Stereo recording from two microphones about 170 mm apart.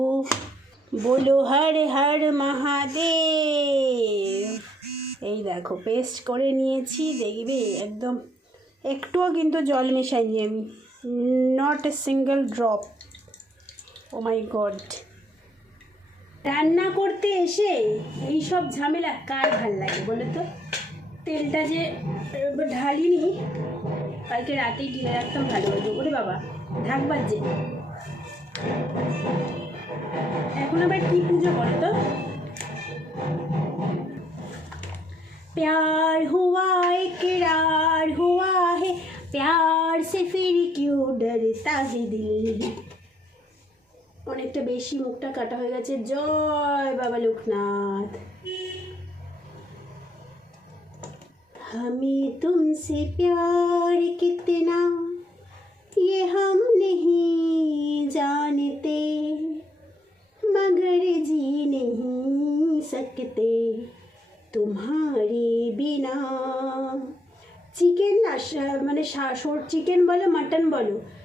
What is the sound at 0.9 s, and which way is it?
Speech, 30° right (ahead or behind).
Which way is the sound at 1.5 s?
30° right (ahead or behind).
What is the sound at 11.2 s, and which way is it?
Music, 25° right (ahead or behind).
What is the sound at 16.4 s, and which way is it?
A woman's voice, centre (ahead or behind).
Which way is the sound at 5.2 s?
30° right (ahead or behind).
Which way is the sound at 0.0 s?
10° right (ahead or behind).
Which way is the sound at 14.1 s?
20° right (ahead or behind).